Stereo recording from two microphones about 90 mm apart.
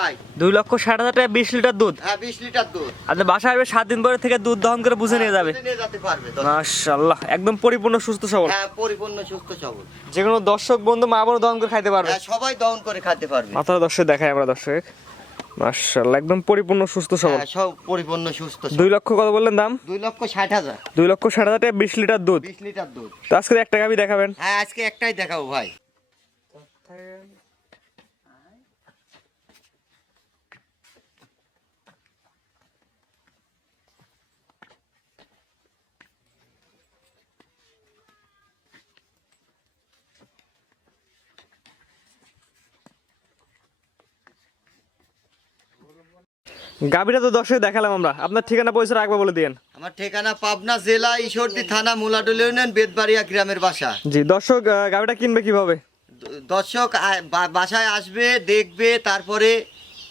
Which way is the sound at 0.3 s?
15° right (ahead or behind).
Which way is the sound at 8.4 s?
15° right (ahead or behind).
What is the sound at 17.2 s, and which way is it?
Speech, 10° left (ahead or behind).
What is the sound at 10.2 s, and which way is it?
Speech, centre (ahead or behind).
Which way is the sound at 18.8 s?
25° left (ahead or behind).